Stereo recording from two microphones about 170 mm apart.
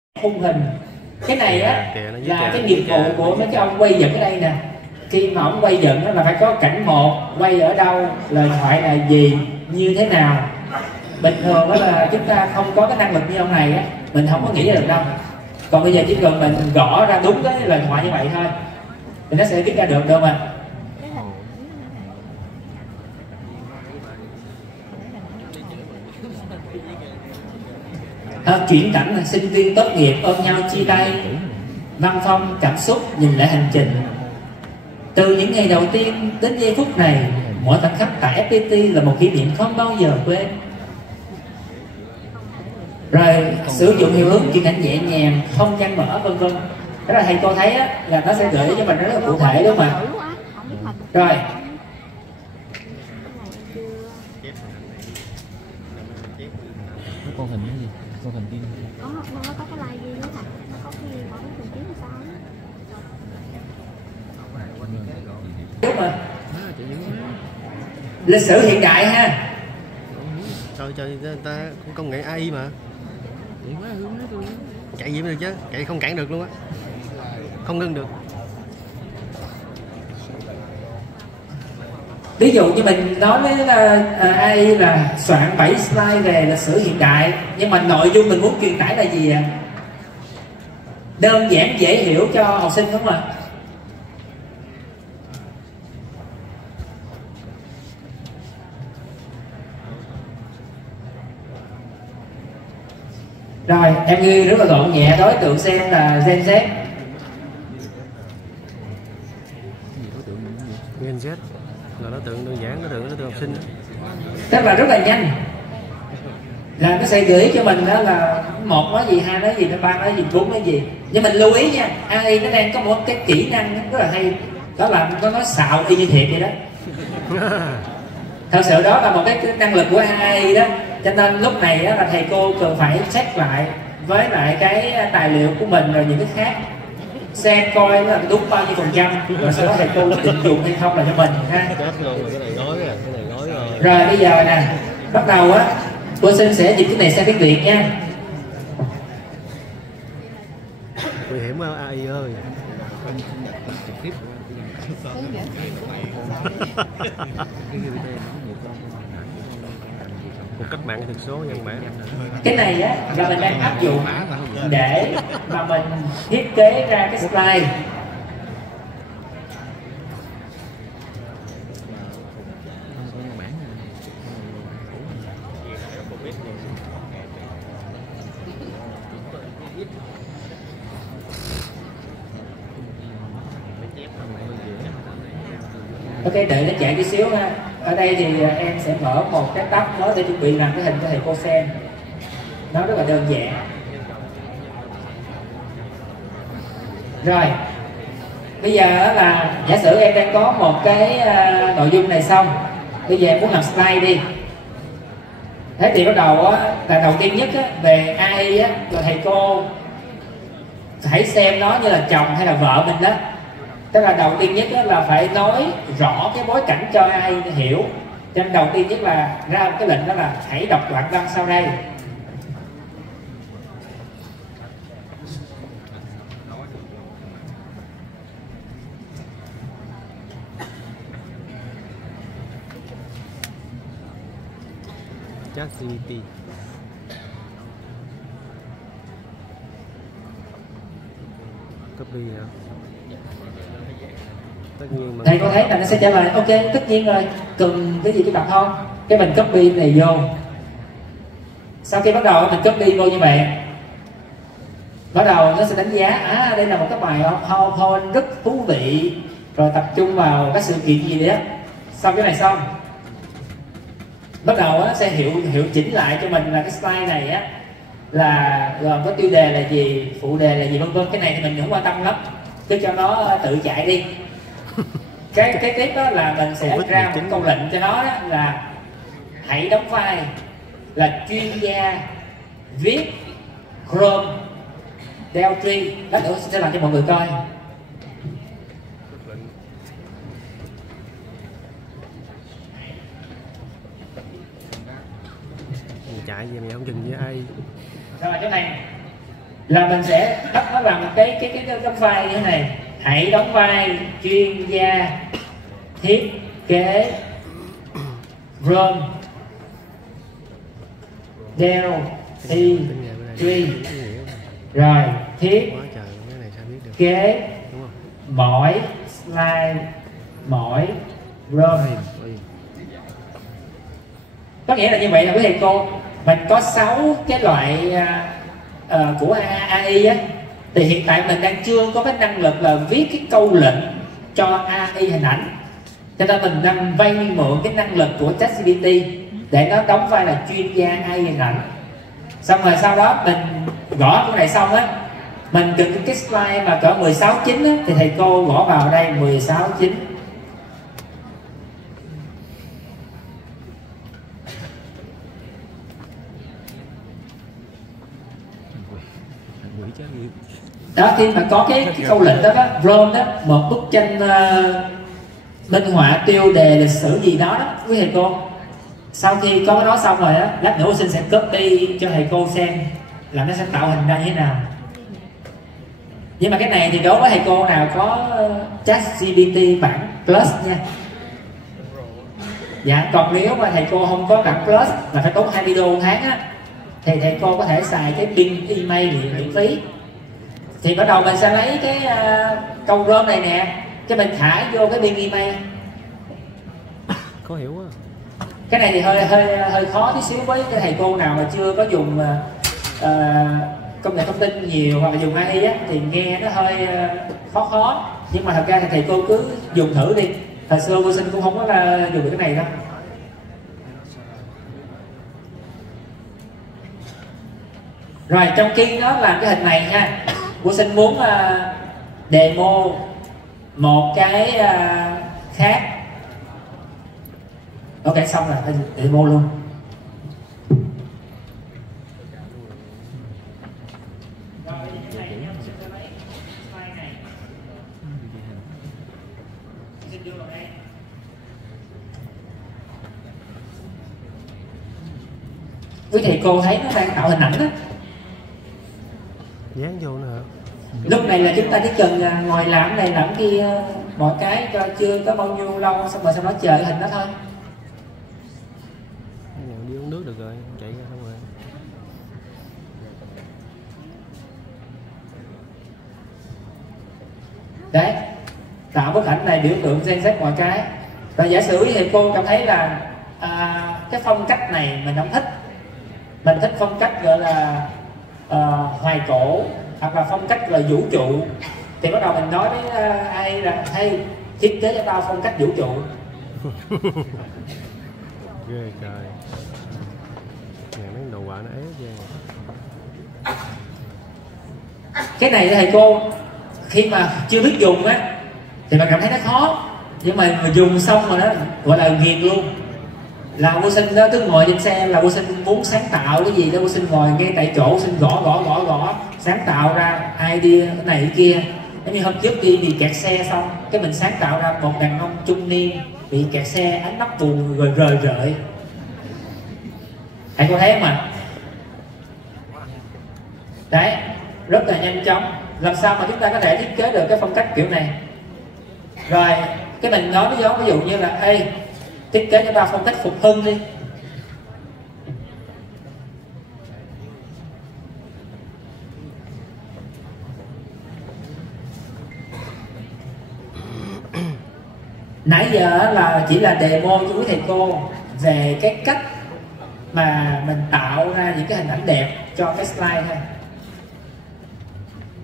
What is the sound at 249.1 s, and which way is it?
A woman's voice, 25° left (ahead or behind).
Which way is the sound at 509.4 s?
20° left (ahead or behind).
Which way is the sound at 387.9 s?
25° left (ahead or behind).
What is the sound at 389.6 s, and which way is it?
A woman's voice, 25° left (ahead or behind).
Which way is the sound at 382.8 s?
20° left (ahead or behind).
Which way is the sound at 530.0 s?
25° left (ahead or behind).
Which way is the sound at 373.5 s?
40° left (ahead or behind).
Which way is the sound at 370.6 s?
35° left (ahead or behind).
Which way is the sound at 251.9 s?
25° left (ahead or behind).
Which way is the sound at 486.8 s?
10° left (ahead or behind).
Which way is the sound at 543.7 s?
5° left (ahead or behind).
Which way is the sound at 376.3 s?
35° left (ahead or behind).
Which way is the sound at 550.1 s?
20° left (ahead or behind).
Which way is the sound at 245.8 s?
25° left (ahead or behind).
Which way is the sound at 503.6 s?
20° left (ahead or behind).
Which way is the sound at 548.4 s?
20° left (ahead or behind).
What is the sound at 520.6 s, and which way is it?
A woman's voice, 20° left (ahead or behind).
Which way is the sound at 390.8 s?
25° left (ahead or behind).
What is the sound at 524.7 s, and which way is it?
A woman's voice, 20° left (ahead or behind).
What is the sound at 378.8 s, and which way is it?
A woman's voice, 25° left (ahead or behind).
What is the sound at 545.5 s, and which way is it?
A man's voice, 20° left (ahead or behind).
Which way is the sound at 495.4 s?
20° left (ahead or behind).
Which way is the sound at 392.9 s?
20° left (ahead or behind).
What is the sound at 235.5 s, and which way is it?
A woman's voice, 25° left (ahead or behind).